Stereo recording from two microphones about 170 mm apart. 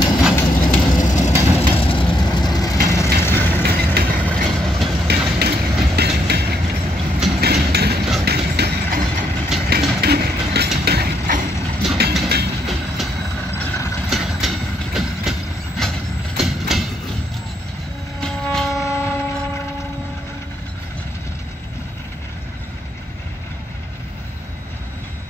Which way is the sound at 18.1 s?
5° left (ahead or behind).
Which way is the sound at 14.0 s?
Centre (ahead or behind).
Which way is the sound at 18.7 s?
15° left (ahead or behind).